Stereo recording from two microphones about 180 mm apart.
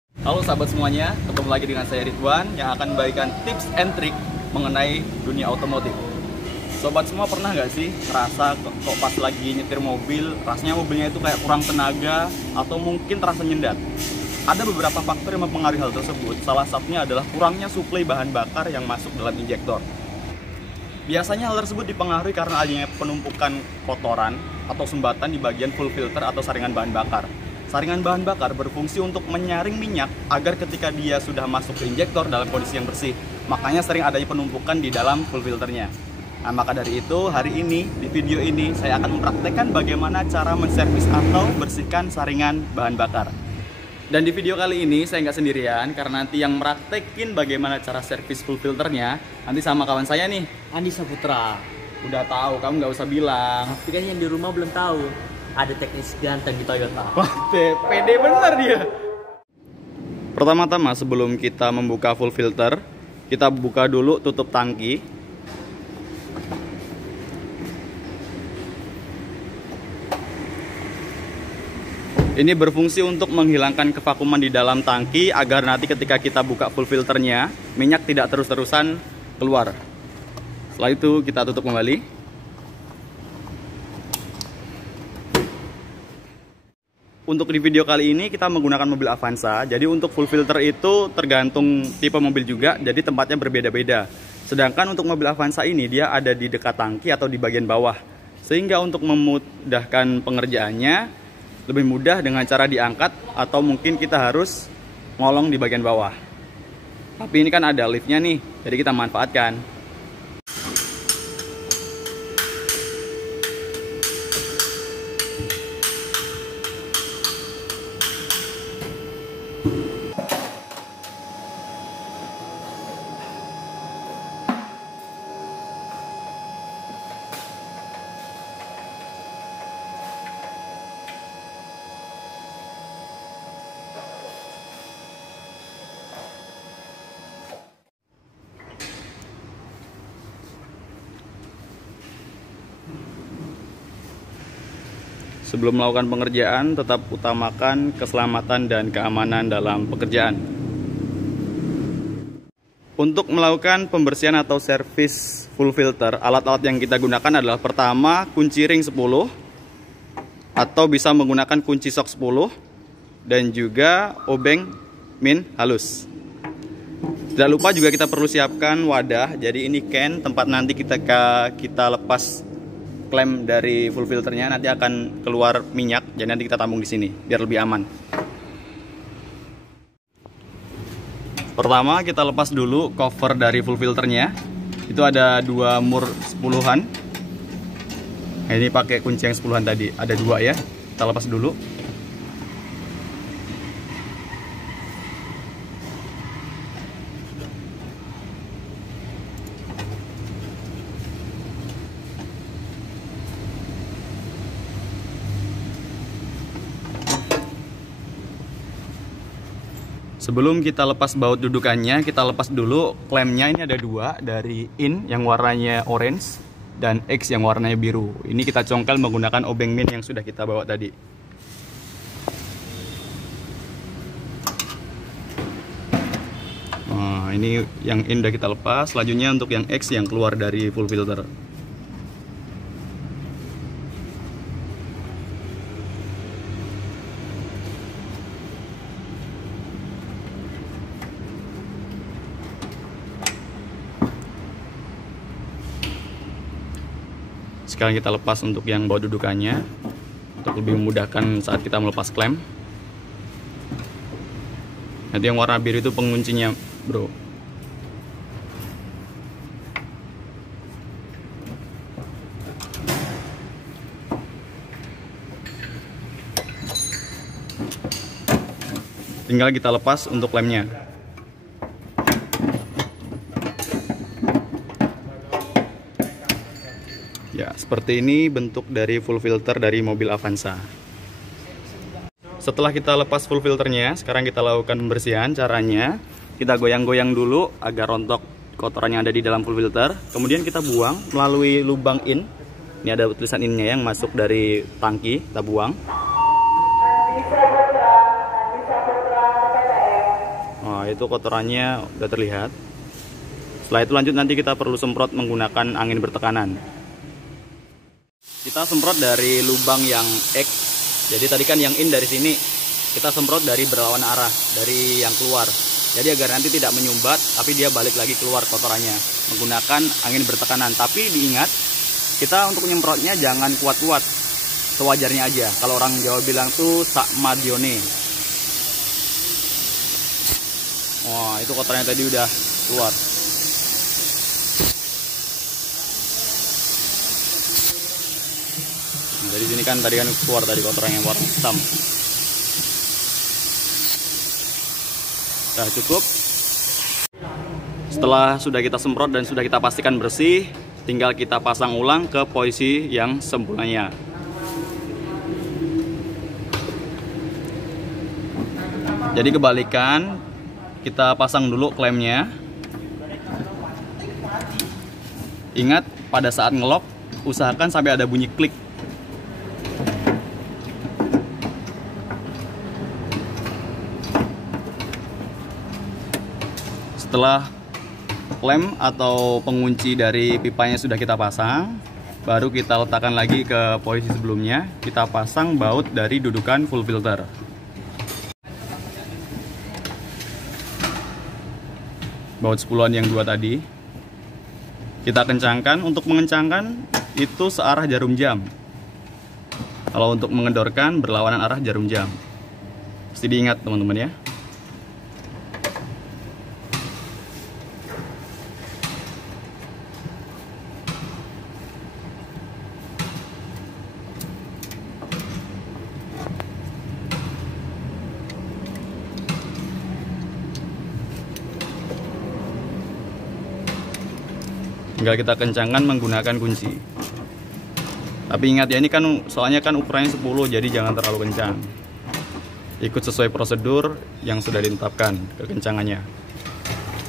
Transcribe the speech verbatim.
Halo sahabat semuanya, ketemu lagi dengan saya Ridwan yang akan membagikan tips and trik mengenai dunia otomotif. Sobat semua pernah nggak sih ngerasa kok pas lagi nyetir mobil, rasanya mobilnya itu kayak kurang tenaga atau mungkin terasa nyendat? Ada beberapa faktor yang mempengaruhi hal tersebut, salah satunya adalah kurangnya suplai bahan bakar yang masuk dalam injektor. Biasanya hal tersebut dipengaruhi karena adanya penumpukan kotoran atau sumbatan di bagian full filter atau saringan bahan bakar. Saringan bahan bakar berfungsi untuk menyaring minyak agar ketika dia sudah masuk ke injektor dalam kondisi yang bersih. Makanya sering adanya penumpukan di dalam full filternya. Nah, maka dari itu hari ini di video ini saya akan mempraktekkan bagaimana cara menservis atau bersihkan saringan bahan bakar. Dan di video kali ini saya nggak sendirian karena nanti yang meraktekin bagaimana cara servis full filternya nanti sama kawan saya nih, Andi Saputra. Udah tahu, kamu nggak usah bilang. Tapi kan yang di rumah belum tahu. Ada teknis ganteng di Toyota. Wah, pede bener dia. Pertama-tama sebelum kita membuka full filter, kita buka dulu tutup tangki. Ini berfungsi untuk menghilangkan kevakuman di dalam tangki agar nanti ketika kita buka full filternya, minyak tidak terus-terusan keluar. Setelah itu kita tutup kembali. Untuk di video kali ini kita menggunakan mobil Avanza. Jadi untuk full filter itu tergantung tipe mobil juga, jadi tempatnya berbeda-beda. Sedangkan untuk mobil Avanza ini dia ada di dekat tangki atau di bagian bawah. Sehingga untuk memudahkan pengerjaannya lebih mudah dengan cara diangkat atau mungkin kita harus ngolong di bagian bawah. Tapi ini kan ada liftnya nih, jadi kita manfaatkan. Sebelum melakukan pengerjaan, tetap utamakan keselamatan dan keamanan dalam pekerjaan. Untuk melakukan pembersihan atau servis full filter, alat-alat yang kita gunakan adalah pertama kunci ring sepuluh atau bisa menggunakan kunci sok sepuluh dan juga obeng min halus. Tidak lupa juga kita perlu siapkan wadah. Jadi ini can tempat nanti kita kita lepas klem dari full filternya, nanti akan keluar minyak, jadi nanti kita tampung di sini biar lebih aman. Pertama kita lepas dulu cover dari full filternya. Itu ada dua mur sepuluhan. Nah, ini pakai kunci yang sepuluhan tadi, ada dua ya. Kita lepas dulu. Sebelum kita lepas baut dudukannya, kita lepas dulu klemnya. Ini ada dua, dari in yang warnanya orange dan X yang warnanya biru. Ini kita congkel menggunakan obeng min yang sudah kita bawa tadi. Nah, ini yang in udah kita lepas. Selanjutnya untuk yang X yang keluar dari full filter. Sekarang kita lepas untuk yang bawah dudukannya untuk lebih memudahkan saat kita melepas klem. Nanti yang warna biru itu penguncinya, bro. Tinggal kita lepas untuk klemnya. Ya, seperti ini bentuk dari full filter dari mobil Avanza. Setelah kita lepas full filternya, sekarang kita lakukan pembersihan. Caranya, kita goyang-goyang dulu agar rontok kotoran yang ada di dalam full filter. Kemudian kita buang melalui lubang in. Ini ada tulisan in-nya yang masuk dari tangki, kita buang. Nah, itu kotorannya udah terlihat. Setelah itu lanjut nanti kita perlu semprot menggunakan angin bertekanan. Kita semprot dari lubang yang X. Jadi tadi kan yang in dari sini, kita semprot dari berlawan arah, dari yang keluar. Jadi agar nanti tidak menyumbat, tapi dia balik lagi keluar kotorannya menggunakan angin bertekanan. Tapi diingat, kita untuk nyemprotnya jangan kuat-kuat, sewajarnya aja. Kalau orang Jawa bilang tuh sakmadione. Wah, itu kotorannya tadi udah keluar. Dari sini kan tadi kan keluar dari kotoran yang warna hitam. Nah, cukup. Setelah sudah kita semprot dan sudah kita pastikan bersih, tinggal kita pasang ulang ke posisi yang sempurnanya. Jadi kebalikan, kita pasang dulu klemnya. Ingat, pada saat ngelok, usahakan sampai ada bunyi klik. Setelah klem atau pengunci dari pipanya sudah kita pasang, baru kita letakkan lagi ke posisi sebelumnya. Kita pasang baut dari dudukan full filter. Baut sepuluhan yang dua tadi. Kita kencangkan. Untuk mengencangkan itu searah jarum jam. Kalau untuk mengendorkan berlawanan arah jarum jam. Mesti diingat teman-teman ya. Tinggal kita kencangkan menggunakan kunci. Tapi ingat ya, ini kan soalnya kan ukurannya sepuluh, jadi jangan terlalu kencang. Ikut sesuai prosedur yang sudah ditetapkan kekencangannya.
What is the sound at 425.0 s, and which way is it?
Speech, 5° left (ahead or behind).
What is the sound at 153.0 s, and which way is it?
A man's voice, 5° left (ahead or behind).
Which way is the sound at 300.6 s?
10° left (ahead or behind).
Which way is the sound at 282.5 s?
Centre (ahead or behind).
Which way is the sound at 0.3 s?
5° left (ahead or behind).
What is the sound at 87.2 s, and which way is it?
A man's voice, 5° left (ahead or behind).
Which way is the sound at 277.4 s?
5° right (ahead or behind).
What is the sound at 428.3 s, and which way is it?
Speech, centre (ahead or behind).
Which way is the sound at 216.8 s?
Centre (ahead or behind).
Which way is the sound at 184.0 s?
5° left (ahead or behind).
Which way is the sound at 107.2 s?
5° left (ahead or behind).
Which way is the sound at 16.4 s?
5° left (ahead or behind).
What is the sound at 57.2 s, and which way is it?
A man's voice, 5° right (ahead or behind).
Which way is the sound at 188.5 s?
10° left (ahead or behind).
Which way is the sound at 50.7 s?
25° left (ahead or behind).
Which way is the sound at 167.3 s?
5° left (ahead or behind).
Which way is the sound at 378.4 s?
5° right (ahead or behind).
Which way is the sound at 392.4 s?
Centre (ahead or behind).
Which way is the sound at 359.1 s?
Centre (ahead or behind).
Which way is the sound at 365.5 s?
Centre (ahead or behind).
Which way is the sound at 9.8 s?
Centre (ahead or behind).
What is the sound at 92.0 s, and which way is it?
Speech, 5° left (ahead or behind).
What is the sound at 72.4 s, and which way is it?
A man's voice, 5° left (ahead or behind).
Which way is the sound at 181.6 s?
Centre (ahead or behind).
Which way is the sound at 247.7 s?
Centre (ahead or behind).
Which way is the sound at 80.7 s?
10° left (ahead or behind).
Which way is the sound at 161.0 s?
5° left (ahead or behind).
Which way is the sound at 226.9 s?
Centre (ahead or behind).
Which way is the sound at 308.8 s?
Centre (ahead or behind).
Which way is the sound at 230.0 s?
Centre (ahead or behind).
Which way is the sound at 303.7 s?
10° left (ahead or behind).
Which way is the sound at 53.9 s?
15° left (ahead or behind).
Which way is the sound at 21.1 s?
Centre (ahead or behind).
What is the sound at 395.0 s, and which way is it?
Speech, centre (ahead or behind).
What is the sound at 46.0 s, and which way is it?
A man's voice, centre (ahead or behind).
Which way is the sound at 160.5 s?
5° left (ahead or behind).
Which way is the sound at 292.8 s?
10° left (ahead or behind).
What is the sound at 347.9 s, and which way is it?
Speech, centre (ahead or behind).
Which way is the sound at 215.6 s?
15° right (ahead or behind).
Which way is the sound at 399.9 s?
5° left (ahead or behind).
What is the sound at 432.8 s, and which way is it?
Speech, 5° left (ahead or behind).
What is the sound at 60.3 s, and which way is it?
A man's voice, 5° left (ahead or behind).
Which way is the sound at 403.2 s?
5° left (ahead or behind).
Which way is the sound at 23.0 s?
Centre (ahead or behind).